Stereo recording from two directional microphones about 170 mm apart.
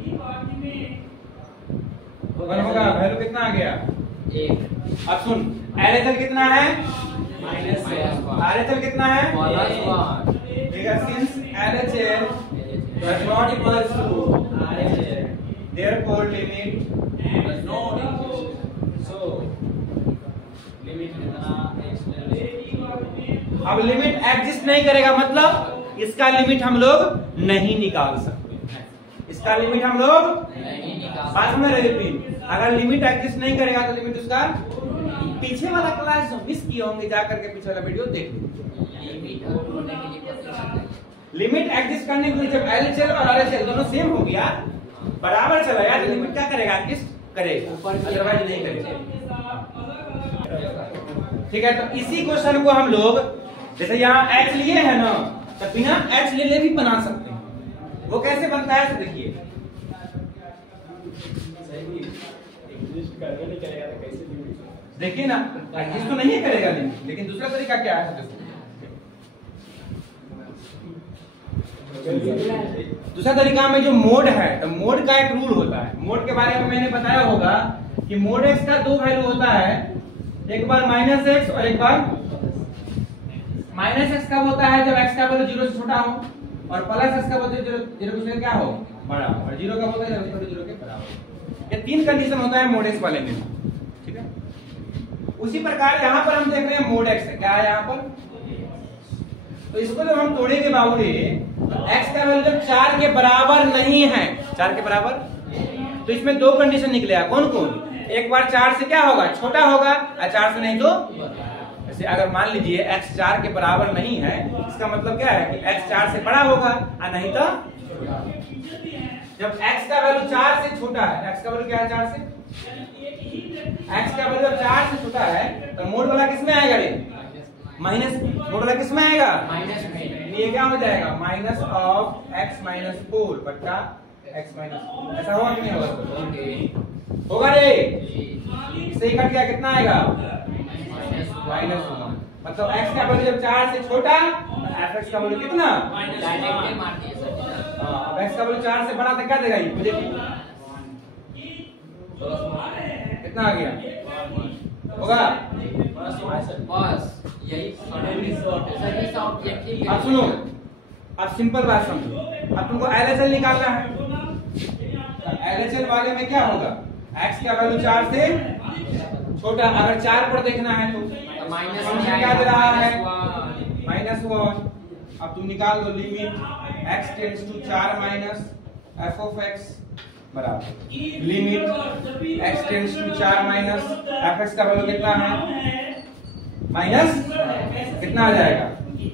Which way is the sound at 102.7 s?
30° right (ahead or behind).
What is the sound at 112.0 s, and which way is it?
A man's voice, centre (ahead or behind).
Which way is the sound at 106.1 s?
10° right (ahead or behind).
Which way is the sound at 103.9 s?
5° right (ahead or behind).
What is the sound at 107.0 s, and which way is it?
A man's voice, 5° left (ahead or behind).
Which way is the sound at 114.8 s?
15° left (ahead or behind).